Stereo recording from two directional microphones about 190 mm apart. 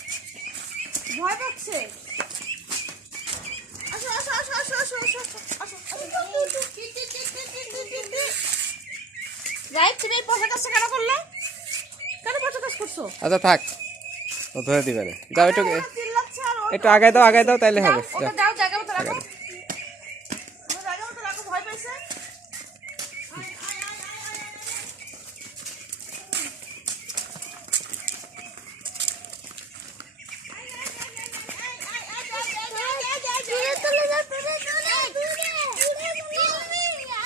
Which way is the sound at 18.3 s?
10° right (ahead or behind).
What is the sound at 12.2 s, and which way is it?
Speech, 10° right (ahead or behind).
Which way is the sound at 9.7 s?
25° left (ahead or behind).